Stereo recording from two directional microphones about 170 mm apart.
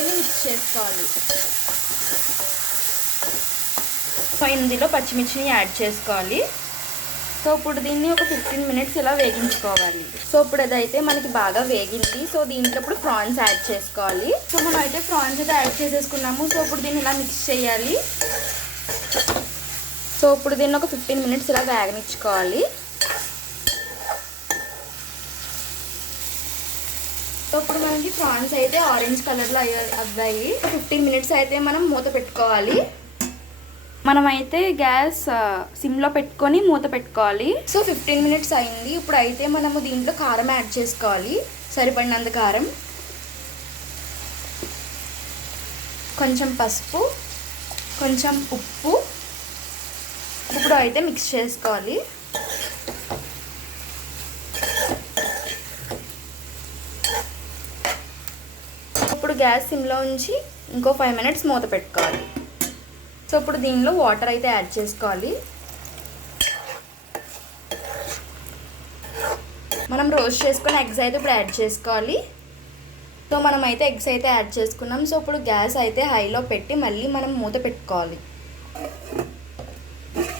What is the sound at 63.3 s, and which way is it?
A woman's voice, 15° left (ahead or behind).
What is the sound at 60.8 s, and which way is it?
A woman's voice, 10° left (ahead or behind).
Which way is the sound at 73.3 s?
20° left (ahead or behind).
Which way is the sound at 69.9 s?
10° left (ahead or behind).